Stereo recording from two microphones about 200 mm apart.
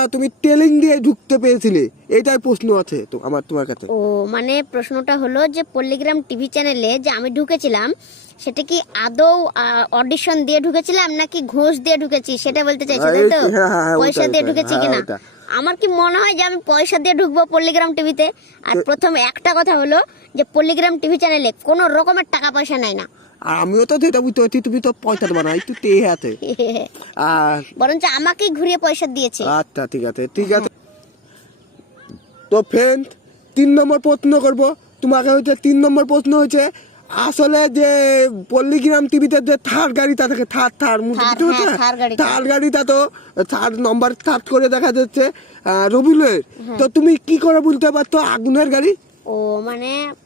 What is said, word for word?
তুমি টেলিং দিয়ে ঢুকতে পেরেছিলে, এটাই প্রশ্ন আছে তো আমার তোমার কাছে। ও মানে প্রশ্নটা হলো যে পল্লিগ্রাম টিভি চ্যানেলে যে আমি ঢুকেছিলাম সেটা কি আদৌ অডিশন দিয়ে ঢুকেছিলাম নাকি ঘুষ দিয়ে ঢুকেছি সেটা বলতে চাইছো তাই তো? পয়সা দিয়ে ঢুকেছি কিনা? আমার কি মনে হয় যে আমি পয়সা দিয়ে ঢুকবো পল্লিগ্রাম টিভিতে। আর প্রথমে একটা কথা হলো যে পল্লিগ্রাম টিভি চ্যানেলে কোনো রকমের টাকা পয়সা নাই না। আর আমিও তো যেটা বুঝতে পারছি তুমি তো পয়সা দেবা না, একটু তে হাতে আর বরঞ্চ আমাকেই ঘুরিয়ে পয়সা দিয়েছে। আচ্ছা ঠিক আছে ঠিক আছে। তো ফ্রেন্ড তিন নম্বর প্রশ্ন করব তোমাকে। হচ্ছে তিন নম্বর প্রশ্ন হচ্ছে আসলে যে পল্লিগ্রাম টিভিতে যে থার গাড়িটা থাকে, থার থার থার গাড়িটা তো থার নম্বর সার্চ করে দেখা যাচ্ছে রবিউলের। তো তুমি কি করে বলতে পারতো আগুনের গাড়ি? ও মানে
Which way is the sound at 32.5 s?
30° left (ahead or behind).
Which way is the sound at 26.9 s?
25° left (ahead or behind).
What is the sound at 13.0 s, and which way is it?
Speech, 15° left (ahead or behind).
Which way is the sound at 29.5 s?
30° left (ahead or behind).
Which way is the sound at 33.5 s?
35° left (ahead or behind).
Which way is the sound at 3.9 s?
55° left (ahead or behind).